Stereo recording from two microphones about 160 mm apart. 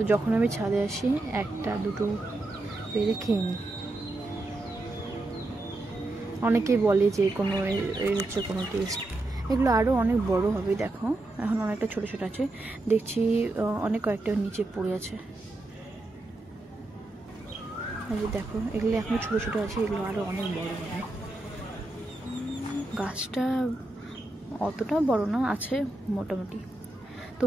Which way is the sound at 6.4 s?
15° right (ahead or behind).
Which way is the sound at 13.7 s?
10° right (ahead or behind).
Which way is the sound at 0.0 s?
10° right (ahead or behind).